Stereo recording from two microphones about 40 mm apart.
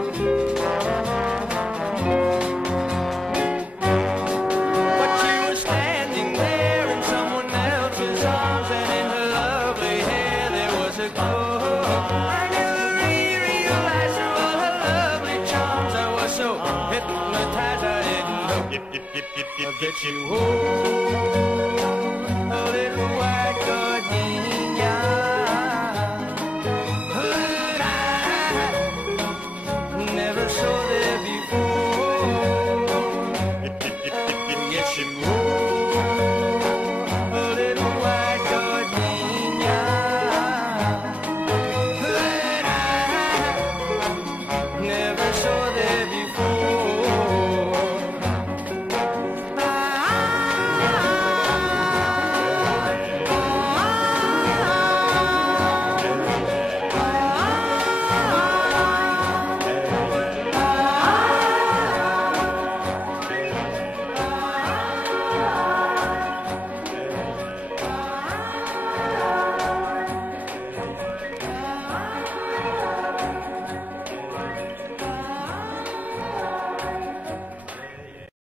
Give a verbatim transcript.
I'll get you home, a little white gardenia, but I never saw there before. I'll get you home, a little white gardenia, but I never saw there before.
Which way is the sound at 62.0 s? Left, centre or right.
Right.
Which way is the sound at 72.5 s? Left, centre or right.
Right.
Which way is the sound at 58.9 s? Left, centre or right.
Right.